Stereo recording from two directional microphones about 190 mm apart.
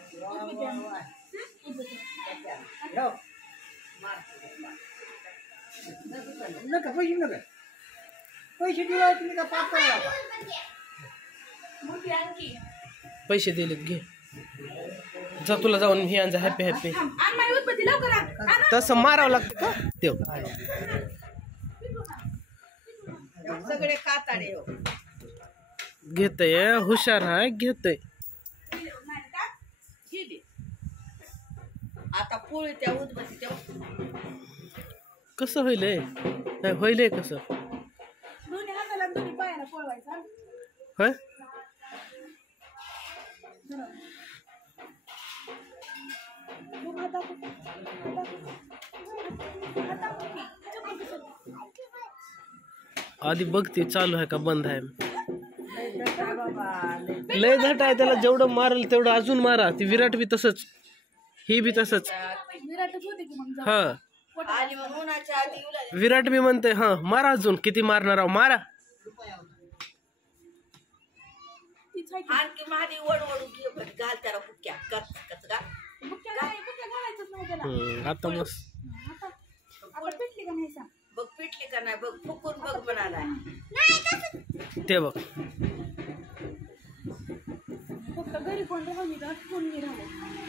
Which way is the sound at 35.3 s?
Centre (ahead or behind).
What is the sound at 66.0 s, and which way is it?
A man's voice, 5° right (ahead or behind).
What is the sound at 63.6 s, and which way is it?
A man's voice, centre (ahead or behind).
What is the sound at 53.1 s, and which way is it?
A man's voice, 5° right (ahead or behind).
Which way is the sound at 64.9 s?
35° right (ahead or behind).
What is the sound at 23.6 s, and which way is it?
A woman's voice, 60° right (ahead or behind).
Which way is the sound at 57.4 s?
30° right (ahead or behind).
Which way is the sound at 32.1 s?
60° right (ahead or behind).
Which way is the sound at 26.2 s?
Centre (ahead or behind).